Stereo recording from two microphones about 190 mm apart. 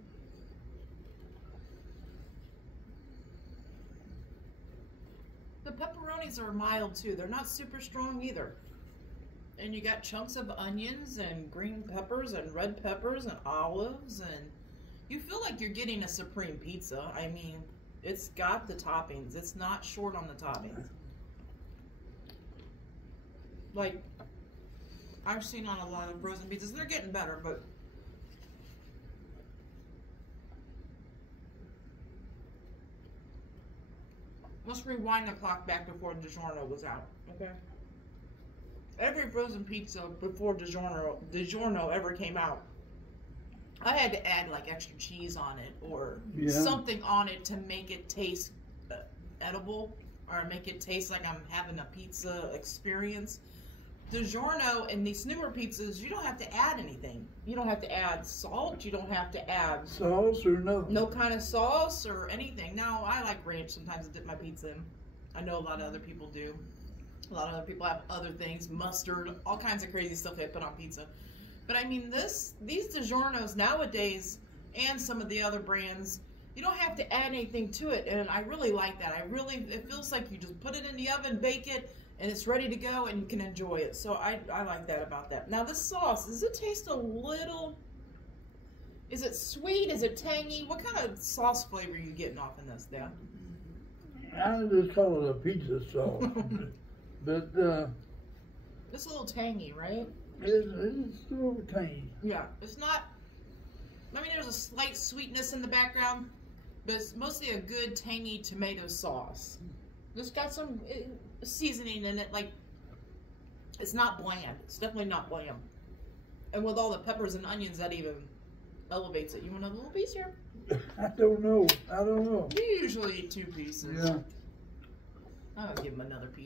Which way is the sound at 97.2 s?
20° left (ahead or behind).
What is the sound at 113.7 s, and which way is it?
A woman's voice, 35° left (ahead or behind).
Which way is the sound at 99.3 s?
35° left (ahead or behind).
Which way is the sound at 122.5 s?
35° left (ahead or behind).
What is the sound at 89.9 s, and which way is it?
Speech, 30° left (ahead or behind).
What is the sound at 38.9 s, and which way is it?
A woman's voice, 30° left (ahead or behind).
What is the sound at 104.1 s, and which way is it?
Speech, 35° left (ahead or behind).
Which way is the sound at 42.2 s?
35° left (ahead or behind).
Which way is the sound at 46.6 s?
35° left (ahead or behind).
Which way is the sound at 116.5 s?
30° left (ahead or behind).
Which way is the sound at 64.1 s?
30° left (ahead or behind).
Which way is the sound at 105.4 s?
30° left (ahead or behind).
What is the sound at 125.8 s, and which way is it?
A woman's voice, 35° left (ahead or behind).